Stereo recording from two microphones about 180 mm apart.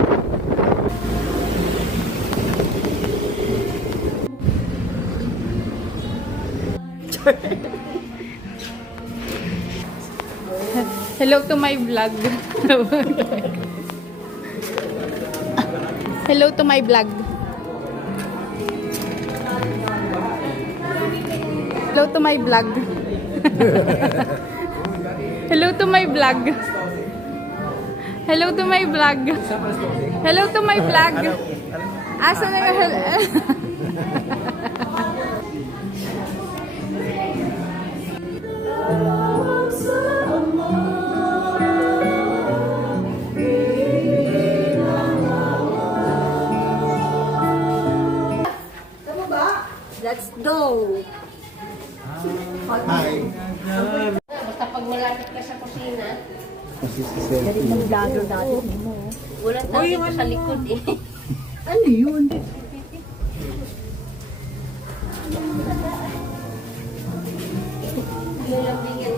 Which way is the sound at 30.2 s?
10° right (ahead or behind).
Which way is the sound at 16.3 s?
45° left (ahead or behind).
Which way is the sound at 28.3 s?
Centre (ahead or behind).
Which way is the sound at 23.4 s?
5° left (ahead or behind).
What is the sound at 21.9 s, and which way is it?
A woman's voice, 15° left (ahead or behind).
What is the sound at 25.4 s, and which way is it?
A woman's voice, 5° right (ahead or behind).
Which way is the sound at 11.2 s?
5° left (ahead or behind).